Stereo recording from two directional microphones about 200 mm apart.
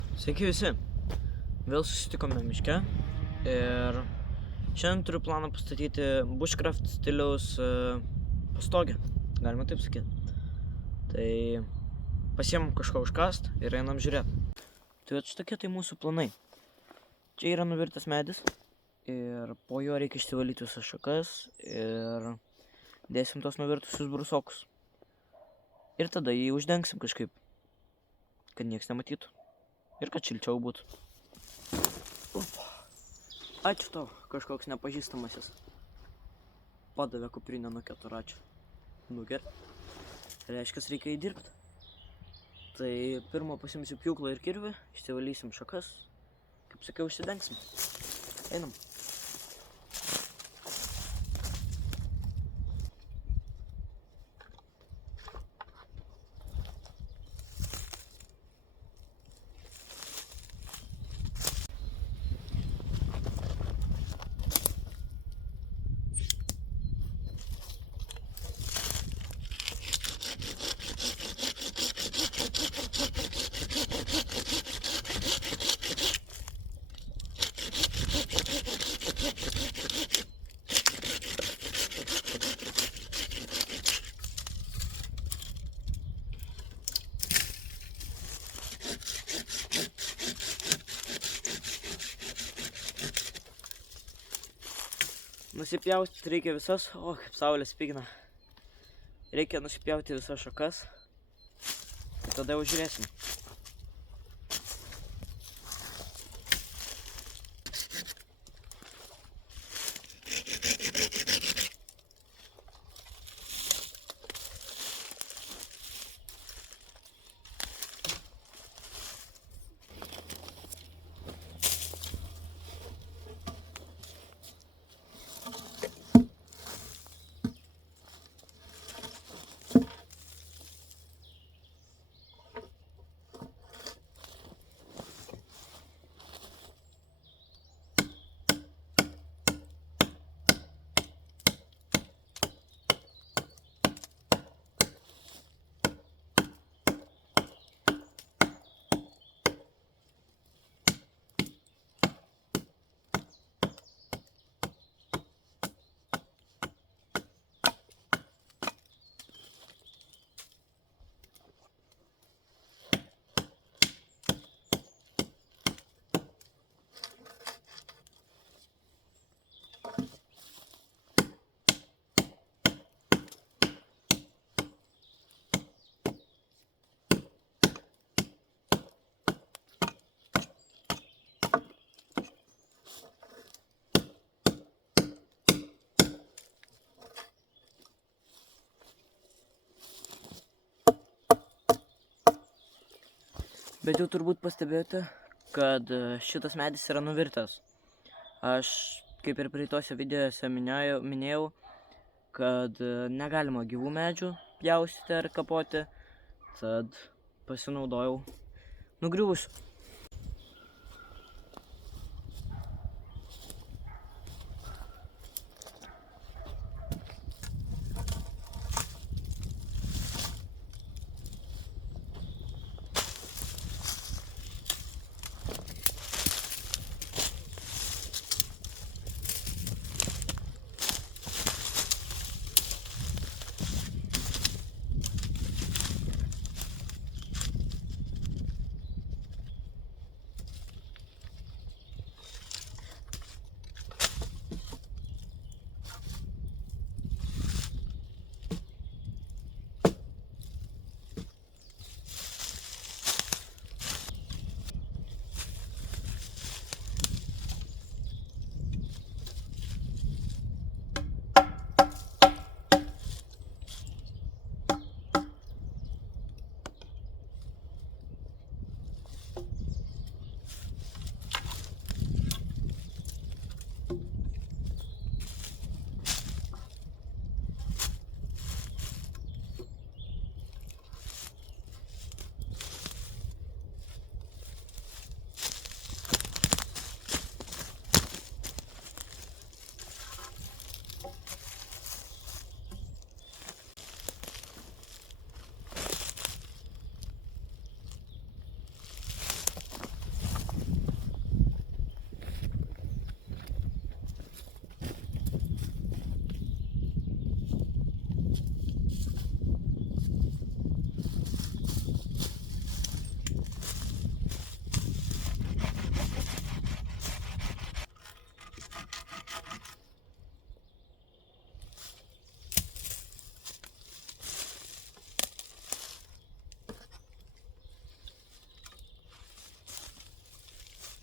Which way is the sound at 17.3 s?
10° left (ahead or behind).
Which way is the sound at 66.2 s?
20° left (ahead or behind).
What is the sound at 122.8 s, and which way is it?
Patter, 35° right (ahead or behind).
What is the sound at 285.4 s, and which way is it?
Tearing, centre (ahead or behind).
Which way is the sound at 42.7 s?
10° left (ahead or behind).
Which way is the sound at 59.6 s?
10° right (ahead or behind).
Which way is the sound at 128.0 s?
20° right (ahead or behind).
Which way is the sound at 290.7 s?
25° left (ahead or behind).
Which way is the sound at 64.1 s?
20° left (ahead or behind).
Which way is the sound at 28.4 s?
10° left (ahead or behind).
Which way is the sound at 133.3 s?
15° right (ahead or behind).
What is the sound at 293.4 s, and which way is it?
Walk, 5° right (ahead or behind).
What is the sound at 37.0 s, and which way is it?
Speech, 10° left (ahead or behind).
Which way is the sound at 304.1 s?
45° right (ahead or behind).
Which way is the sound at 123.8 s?
25° right (ahead or behind).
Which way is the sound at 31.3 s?
10° left (ahead or behind).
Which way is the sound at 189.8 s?
25° right (ahead or behind).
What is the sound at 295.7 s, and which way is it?
Crumpling, 5° right (ahead or behind).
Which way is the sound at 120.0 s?
35° right (ahead or behind).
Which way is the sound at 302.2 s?
50° right (ahead or behind).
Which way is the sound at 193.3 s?
15° right (ahead or behind).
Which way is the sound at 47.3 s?
10° left (ahead or behind).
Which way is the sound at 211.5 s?
25° right (ahead or behind).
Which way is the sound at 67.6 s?
25° left (ahead or behind).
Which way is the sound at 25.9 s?
10° left (ahead or behind).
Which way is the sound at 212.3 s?
25° right (ahead or behind).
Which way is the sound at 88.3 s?
5° left (ahead or behind).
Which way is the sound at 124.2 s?
30° right (ahead or behind).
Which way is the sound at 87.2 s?
45° left (ahead or behind).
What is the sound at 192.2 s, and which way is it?
Chop, 15° right (ahead or behind).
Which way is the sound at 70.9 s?
Centre (ahead or behind).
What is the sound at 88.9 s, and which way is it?
Sawing, 5° right (ahead or behind).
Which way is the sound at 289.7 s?
5° left (ahead or behind).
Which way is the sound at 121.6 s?
35° left (ahead or behind).